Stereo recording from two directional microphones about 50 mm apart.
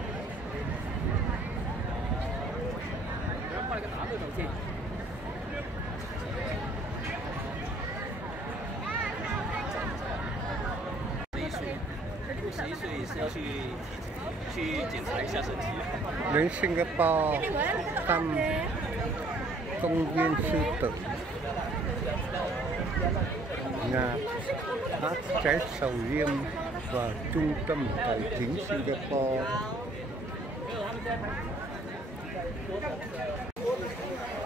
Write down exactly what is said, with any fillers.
换了个大的手机。十一岁，十一岁是要去去检查一下身体。人新加坡三公园是的。Nga hát trái sầu riêng và trung tâm tài chính Singapore.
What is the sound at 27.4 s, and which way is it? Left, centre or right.
Speech, right.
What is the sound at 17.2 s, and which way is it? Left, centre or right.
Chatter, right.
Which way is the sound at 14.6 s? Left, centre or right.
Centre.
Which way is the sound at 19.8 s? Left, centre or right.
Right.